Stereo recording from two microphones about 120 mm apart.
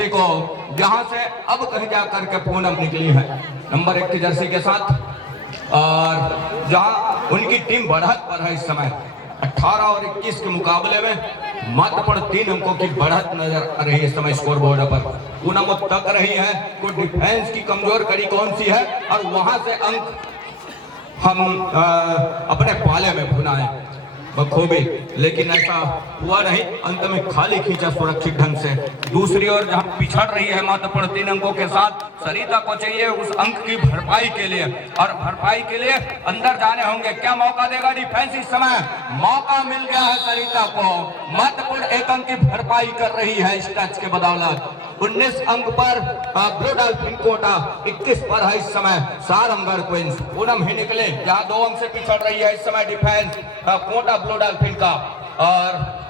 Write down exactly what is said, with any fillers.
को जहां से अब कहीं जा करके पूनम निकली है नंबर एक की जर्सी के साथ, और जहां उनकी टीम बढ़त पर है इस समय अठारह और इक्कीस के मुकाबले में मात्र पर तीन अंकों की बढ़त नजर आ रही है इस समय स्कोर बोर्ड पर। पूनम तक रही है को डिफेंस की कमजोर कड़ी कौन सी है और वहां से अंक हम आ, अपने पाले में भुनाए बखूबी, लेकिन ऐसा हुआ नहीं। अंत में खाली खींचा सुरक्षित ढंग से। दूसरी ओर जहां पिछड़ रही है मात्र पर तीन अंकों के साथ, सरिता को चाहिए उस अंक की भरपाई के लिए, और भरपाई के लिए अंदर जाने होंगे। क्या मौका देगा डिफेंस इस समय? मौका मिल गया है सरिता को, मात्र पर एक अंक की भरपाई कर रही है इस टच के बदौलत। उन्नीस अंक पर ब्लू डॉल्फिन कोटा, इक्कीस पर है इस समय सारंगढ़ क्वींस। पूनम ही निकले जहां दो अंक से पिछड़ रही है इस समय डिफेंस कोटा ब्लू डॉल्फिन का, और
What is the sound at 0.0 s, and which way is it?
A man's voice, 30° right (ahead or behind).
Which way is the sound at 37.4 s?
15° right (ahead or behind).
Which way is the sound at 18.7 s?
30° right (ahead or behind).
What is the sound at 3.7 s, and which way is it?
A man's voice, 45° right (ahead or behind).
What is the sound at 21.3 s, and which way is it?
A man's voice, 35° right (ahead or behind).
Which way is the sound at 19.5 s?
40° right (ahead or behind).